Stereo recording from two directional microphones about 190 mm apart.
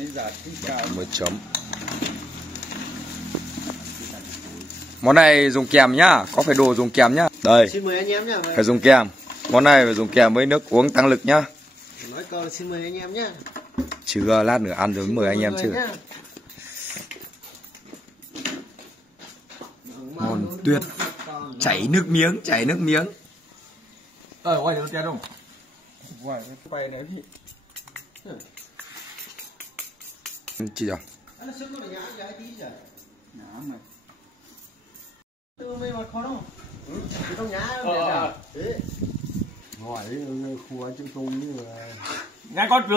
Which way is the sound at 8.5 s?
Centre (ahead or behind).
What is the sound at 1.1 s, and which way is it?
Dishes, 20° right (ahead or behind).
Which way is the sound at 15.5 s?
15° left (ahead or behind).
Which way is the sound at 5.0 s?
5° right (ahead or behind).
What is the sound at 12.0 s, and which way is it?
Speech, 50° left (ahead or behind).